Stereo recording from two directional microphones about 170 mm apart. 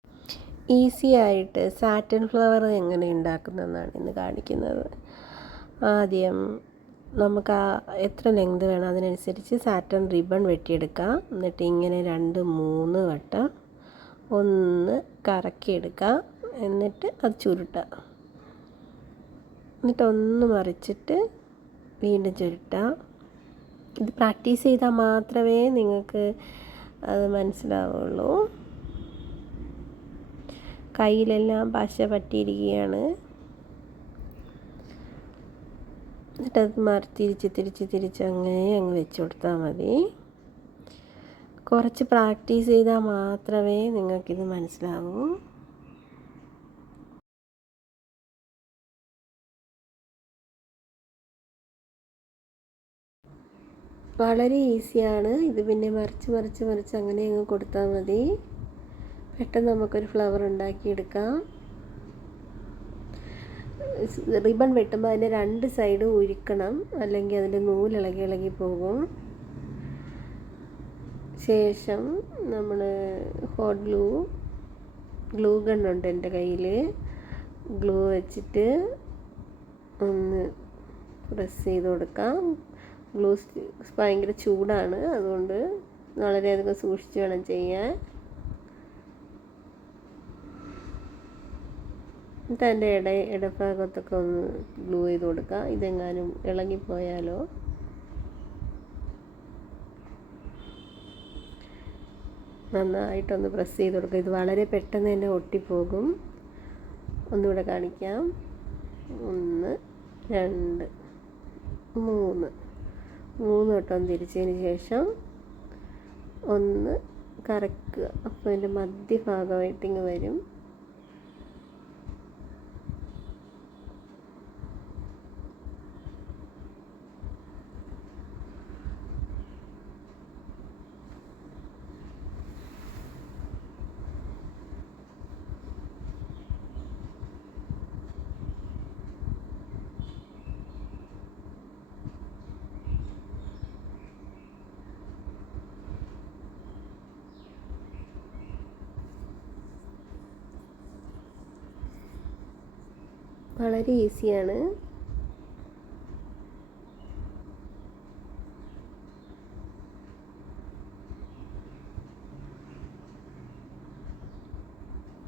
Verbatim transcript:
Easy ആയിട്ട് satin flower എങ്ങനെ ഉണ്ടാക്കുന്നതെന്നാണ് ഇന്ന് കാണിക്കുന്നത്. ആദ്യം നമുക്ക് ആ എത്ര ലെങ്ത് വേണം അതിനനുസരിച്ച് സാറ്റിൻ റിബൺ വെട്ടിയെടുക്കാം. എന്നിട്ട് ഇങ്ങനെ രണ്ട് മൂന്ന് വട്ടം ഒന്ന് കറക്കിയെടുക്കാം. എന്നിട്ട് അത് ചുരുട്ടാം. എന്നിട്ട് ഒന്ന് മറിച്ചിട്ട് വീണ്ടും ചുരുട്ടാം. ഇത് പ്രാക്ടീസ് ചെയ്താൽ മാത്രമേ നിങ്ങൾക്ക് അത് മനസ്സിലാവുള്ളൂ. കയ്യിലെല്ലാം പശ പറ്റിയിരിക്കുകയാണ്. എന്നിട്ടത് മറി തിരിച്ച് തിരിച്ച് തിരിച്ച് അങ്ങനെ അങ്ങ് വെച്ച് കൊടുത്താൽ മതി. കുറച്ച് പ്രാക്ടീസ് ചെയ്താൽ മാത്രമേ നിങ്ങൾക്കിത് മനസ്സിലാവൂ. വളരെ ഈസിയാണ് ഇത്. പിന്നെ മറിച്ച് മറിച്ച് മറിച്ച് അങ്ങനെ അങ്ങ് കൊടുത്താൽ മതി. പെട്ടെന്ന് നമുക്കൊരു ഫ്ലവർ ഉണ്ടാക്കിയെടുക്കാം. റിബൺ വെട്ടുമ്പോൾ അതിൻ്റെ രണ്ട് സൈഡും ഉരുക്കണം, അല്ലെങ്കിൽ അതിൻ്റെ നൂല് ഇളകി ഇളകി പോകും. ശേഷം നമ്മൾ ഹോട്ട് ഗ്ലൂ ഗ്ലൂ ഗണ്ണുണ്ട് എൻ്റെ കയ്യിൽ. ഗ്ലൂ വെച്ചിട്ട് ഒന്ന് പ്രസ് ചെയ്ത് കൊടുക്കാം. ഗ്ലൂ ഭയങ്കര ചൂടാണ്, അതുകൊണ്ട് വളരെയധികം സൂക്ഷിച്ച് വേണം ചെയ്യാൻ. എന്നിട്ട് അതിൻ്റെ ഇട ഇടഭാഗത്തൊക്കെ ഒന്ന് ഗ്ലൂ ചെയ്ത് കൊടുക്കാം. ഇതെങ്ങാനും ഇളകിപ്പോയാലോ. നന്നായിട്ടൊന്ന് പ്രസ് ചെയ്ത് കൊടുക്കുക. ഇത് വളരെ പെട്ടെന്ന് തന്നെ ഒട്ടിപ്പോകും. ഒന്നുകൂടെ കാണിക്കാം. ഒന്ന് രണ്ട് മൂന്ന് മൂന്ന് വട്ടം തിരിച്ചതിന് ശേഷം ഒന്ന് കറക്കുക. അപ്പോൾ അതിൻ്റെ മധ്യഭാഗമായിട്ട് ഇങ്ങ് വരും. വളരെ ഈസിയാണ്.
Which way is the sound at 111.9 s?
10° right (ahead or behind).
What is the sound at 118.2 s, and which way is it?
A woman's voice, 10° right (ahead or behind).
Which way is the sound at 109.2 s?
10° right (ahead or behind).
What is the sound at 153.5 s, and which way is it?
A woman's voice, 10° right (ahead or behind).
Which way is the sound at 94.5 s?
10° right (ahead or behind).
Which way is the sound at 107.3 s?
10° right (ahead or behind).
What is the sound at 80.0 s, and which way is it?
Speech, 10° right (ahead or behind).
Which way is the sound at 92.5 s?
10° right (ahead or behind).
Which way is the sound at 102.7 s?
10° right (ahead or behind).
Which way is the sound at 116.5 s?
10° right (ahead or behind).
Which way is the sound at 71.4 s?
15° right (ahead or behind).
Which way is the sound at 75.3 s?
10° right (ahead or behind).